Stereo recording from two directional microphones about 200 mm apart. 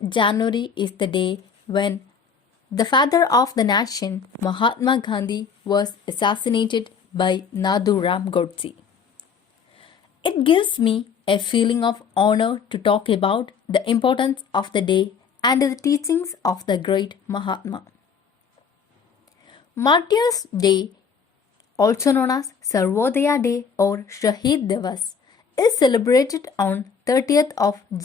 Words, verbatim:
January is the day when the father of the nation, Mahatma Gandhi, was assassinated by Nathuram Godse. It gives me a feeling of honor to talk about the importance of the day and the teachings of the great Mahatma. Martyrs' Day, also known as Sarvodaya Day or Shahid Divas, is celebrated on thirtieth of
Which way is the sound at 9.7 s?
25° left (ahead or behind).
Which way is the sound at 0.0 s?
25° left (ahead or behind).